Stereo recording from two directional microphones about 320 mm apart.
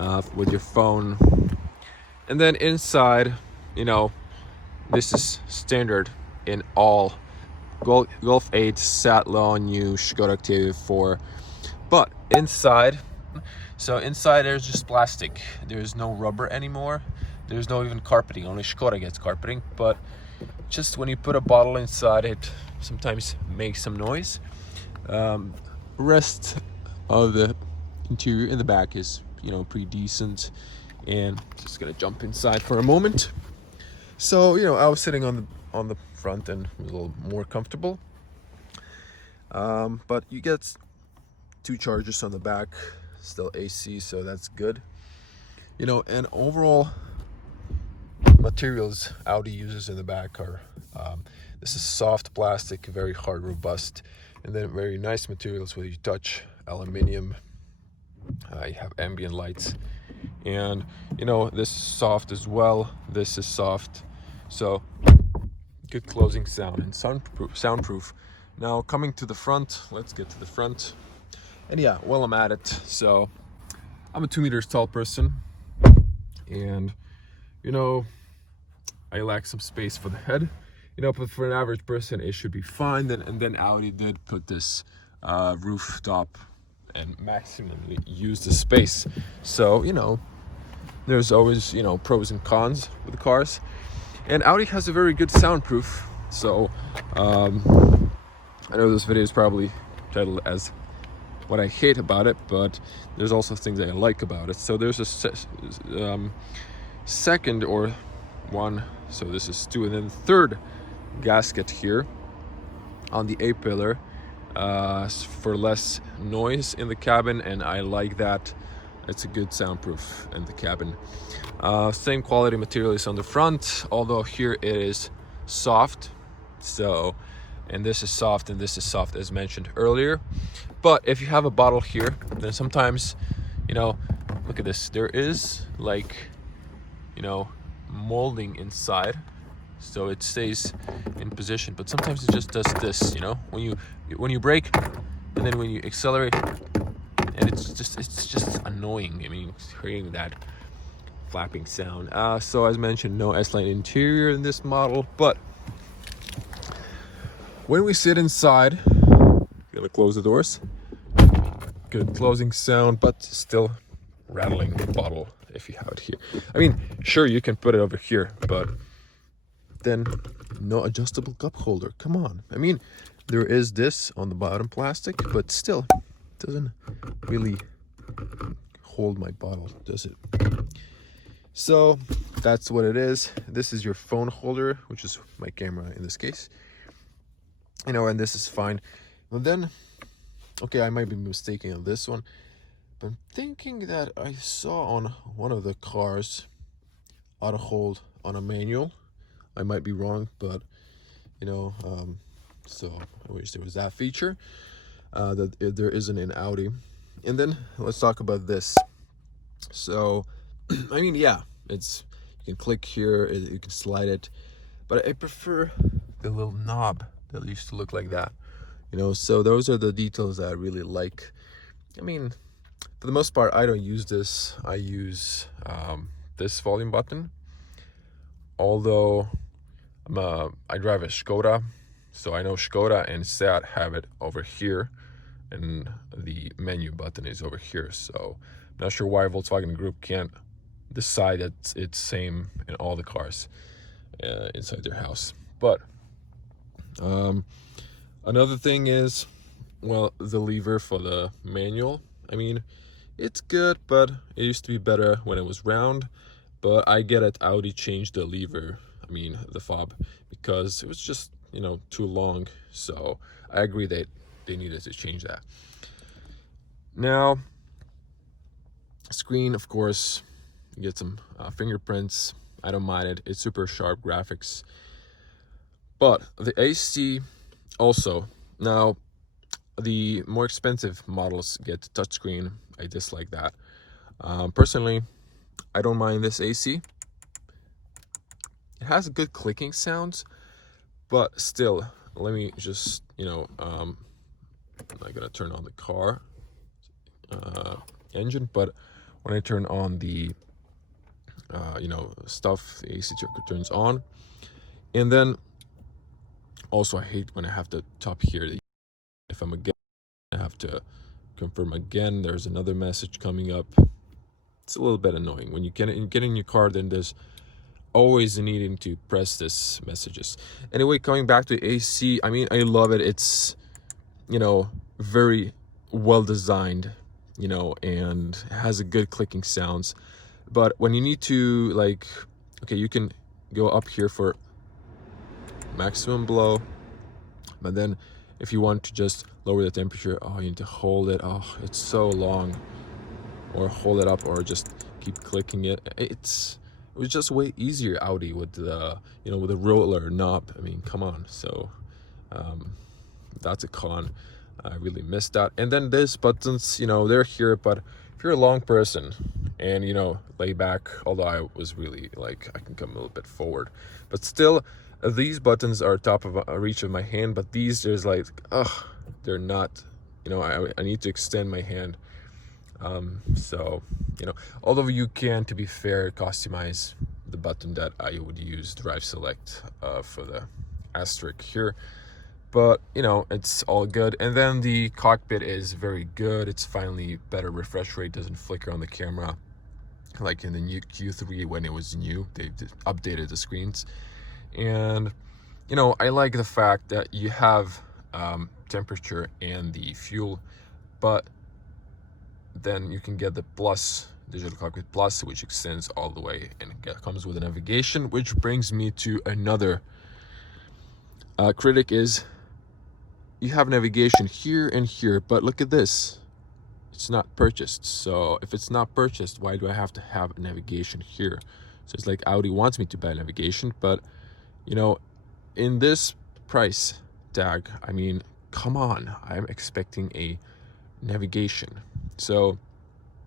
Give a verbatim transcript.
uh, with your phone. And then inside, you know, this is standard in all Golf eight, Satlon, new Skoda Octavia four. But inside, so inside there's just plastic. There's no rubber anymore. There's no even carpeting. Only Skoda gets carpeting. But just when you put a bottle inside, it sometimes makes some noise. Um, rest of the interior in the back is, you know, pretty decent. And just gonna jump inside for a moment. So, you know, I was sitting on the on the front and a little more comfortable. Um, but you get two chargers on the back, still A C, so that's good. You know, and overall materials Audi uses in the back are um, this is soft plastic, very hard, robust, and then very nice materials where you touch aluminium. Uh, you have ambient lights, and you know, this is soft as well. This is soft, so good closing sound and soundproof. Soundproof. Now coming to the front, let's get to the front. And yeah, well, I'm at it. So I'm a two meters tall person, and you know, I lack some space for the head. You know, but for an average person, it should be fine. Then and then Audi did put this uh, rooftop and maximally use the space. So you know, there's always, you know, pros and cons with the cars. And Audi has a very good soundproof. So um, I know this video is probably titled as what I hate about it, but there's also things I like about it. So there's a se um, second or one, so this is two, and then third gasket here on the A-pillar uh, for less noise in the cabin, and I like that. It's a good soundproof in the cabin. Uh, same quality material is on the front, although here it is soft. So, and this is soft, and this is soft as mentioned earlier. But if you have a bottle here, then sometimes, you know, look at this. There is like, you know, molding inside, so it stays in position. But sometimes it just does this, you know, when you when you brake, and then when you accelerate. And it's just it's just annoying. I mean, hearing that flapping sound. Uh, so as mentioned, no S-Line interior in this model. But when we sit inside, gonna close the doors. Good closing sound, but still rattling the bottle if you have it here. I mean, sure, you can put it over here, but then no adjustable cup holder. Come on. I mean, there is this on the bottom plastic, but still doesn't really hold my bottle, does it? So that's what it is. This is your phone holder, which is my camera in this case, you know, and this is fine. But then, okay, I might be mistaken on this one, but I'm thinking that I saw on one of the cars auto hold on a manual. I might be wrong, but you know, um so I wish there was that feature. Uh, that there isn't in Audi. And then let's talk about this. So, I mean, yeah, it's, you can click here, you can slide it, but I prefer the little knob that used to look like that, you know. So those are the details that I really like. I mean, for the most part, I don't use this. I use um, this volume button, Although I'm a, I drive a Skoda, so I know Skoda and Seat have it over here, and the menu button is over here. So I'm not sure why Volkswagen Group can't decide that it's same in all the cars uh, inside their house. But um, another thing is, well, the lever for the manual. I mean, it's good, but it used to be better when it was round. But I get it, Audi changed the lever, I mean the fob, because it was just, you know, too long. So I agree that they needed to change that. Now, screen, of course, you get some uh, fingerprints. I don't mind it. It's super sharp graphics. But the A C also, now the more expensive models get touchscreen. I dislike that. Um, personally, I don't mind this A C. It has good clicking sounds, but still, let me just, you know, um, I'm not gonna turn on the car uh, engine, but when I turn on the, uh, you know, stuff, the A C turns on. And then also I hate when I have to top here. If I'm again, I have to confirm again. There's another message coming up. It's a little bit annoying when you get in, get in your car. Then there's always needing to press this messages. Anyway, coming back to A C, I mean, I love it. It's, you know, very well designed, you know, and has a good clicking sounds. But when you need to, like, okay, you can go up here for maximum blow, but then if you want to just lower the temperature, oh, you need to hold it. Oh, it's so long. Or hold it up, or just keep clicking it. It's it was just way easier Audi with the, you know, with the roller knob. I mean, come on. So um, that's a con. I really missed that. And then these buttons, you know, they're here, but if you're a long person and, you know, lay back, although I was really like, I can come a little bit forward, but still these buttons are top of a reach of my hand, but these, there's like, ugh, they're not, you know, I, I need to extend my hand. Um, so, you know, although you can, to be fair, customize the button that I would use, drive select, uh, for the asterisk here, but, you know, it's all good. And then the cockpit is very good. It's finally better refresh rate, doesn't flicker on the camera like in the new Q three when it was new. They updated the screens. And, you know, I like the fact that you have um, temperature and the fuel, but then you can get the plus, digital cockpit plus, which extends all the way and get, comes with a navigation, which brings me to another uh, critic is you have navigation here and here, but look at this, it's not purchased. So if it's not purchased, why do I have to have a navigation here? So it's like Audi wants me to buy navigation, but you know, in this price tag, I mean, come on, I'm expecting a navigation. So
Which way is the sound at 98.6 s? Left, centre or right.
Centre.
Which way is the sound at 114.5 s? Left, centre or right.
Centre.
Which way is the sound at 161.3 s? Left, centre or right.
Centre.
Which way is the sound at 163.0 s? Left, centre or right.
Centre.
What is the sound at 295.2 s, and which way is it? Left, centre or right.
Speech, centre.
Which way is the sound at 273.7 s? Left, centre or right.
Centre.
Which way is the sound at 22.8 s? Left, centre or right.
Centre.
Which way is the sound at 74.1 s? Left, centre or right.
Centre.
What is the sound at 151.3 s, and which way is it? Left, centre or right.
Speech, centre.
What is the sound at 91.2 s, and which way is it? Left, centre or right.
Speech, centre.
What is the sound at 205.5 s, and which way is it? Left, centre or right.
Speech, centre.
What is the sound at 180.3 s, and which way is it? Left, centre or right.
Thunk, centre.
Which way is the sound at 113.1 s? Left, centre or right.
Centre.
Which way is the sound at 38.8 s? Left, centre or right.
Centre.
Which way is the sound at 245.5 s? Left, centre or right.
Centre.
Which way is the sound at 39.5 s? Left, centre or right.
Centre.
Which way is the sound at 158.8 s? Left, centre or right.
Right.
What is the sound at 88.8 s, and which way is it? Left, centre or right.
Speech, centre.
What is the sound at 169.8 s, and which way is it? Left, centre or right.
Speech, centre.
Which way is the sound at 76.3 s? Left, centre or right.
Centre.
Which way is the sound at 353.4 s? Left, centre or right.
Centre.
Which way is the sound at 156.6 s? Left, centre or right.
Centre.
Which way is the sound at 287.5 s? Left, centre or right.
Centre.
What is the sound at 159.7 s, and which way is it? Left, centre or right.
Speech, right.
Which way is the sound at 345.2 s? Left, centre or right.
Centre.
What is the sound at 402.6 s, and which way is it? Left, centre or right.
Speech, centre.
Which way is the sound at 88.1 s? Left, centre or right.
Left.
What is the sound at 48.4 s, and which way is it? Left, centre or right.
Speech, centre.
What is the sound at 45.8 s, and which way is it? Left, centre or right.
Speech, centre.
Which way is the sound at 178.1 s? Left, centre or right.
Centre.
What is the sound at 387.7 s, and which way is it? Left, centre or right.
Speech, centre.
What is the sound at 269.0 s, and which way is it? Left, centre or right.
Speech, centre.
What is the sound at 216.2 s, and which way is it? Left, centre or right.
Speech, centre.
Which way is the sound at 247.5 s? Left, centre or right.
Centre.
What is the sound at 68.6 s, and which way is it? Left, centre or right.
Speech, centre.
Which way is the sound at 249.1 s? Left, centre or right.
Left.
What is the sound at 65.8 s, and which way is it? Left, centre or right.
Speech, centre.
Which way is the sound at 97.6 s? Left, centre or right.
Right.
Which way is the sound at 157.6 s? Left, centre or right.
Centre.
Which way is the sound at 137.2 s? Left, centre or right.
Centre.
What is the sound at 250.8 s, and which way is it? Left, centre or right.
Speech, centre.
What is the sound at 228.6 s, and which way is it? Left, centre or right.
Speech, centre.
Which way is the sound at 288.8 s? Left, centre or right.
Centre.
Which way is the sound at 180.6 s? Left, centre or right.
Centre.